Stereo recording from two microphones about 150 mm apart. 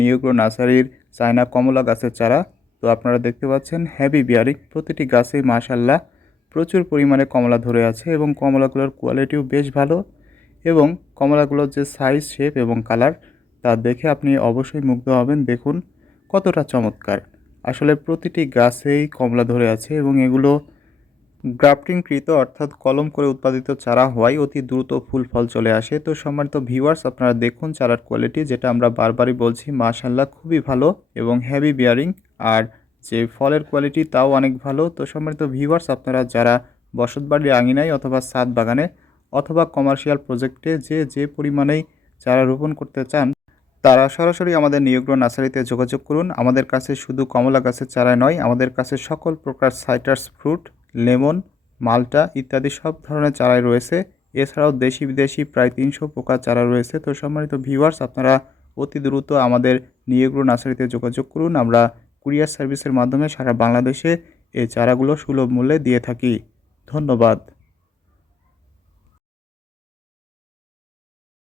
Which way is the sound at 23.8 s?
15° left (ahead or behind).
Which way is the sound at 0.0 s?
15° left (ahead or behind).